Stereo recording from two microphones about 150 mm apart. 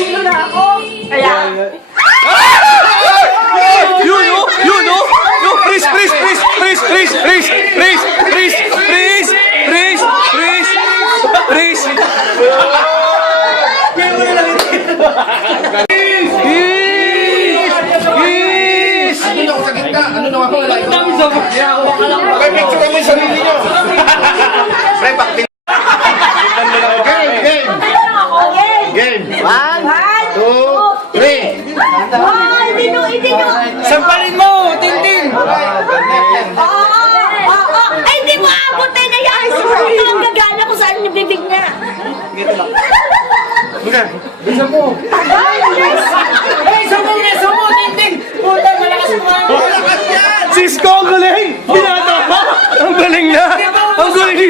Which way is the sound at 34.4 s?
40° right (ahead or behind).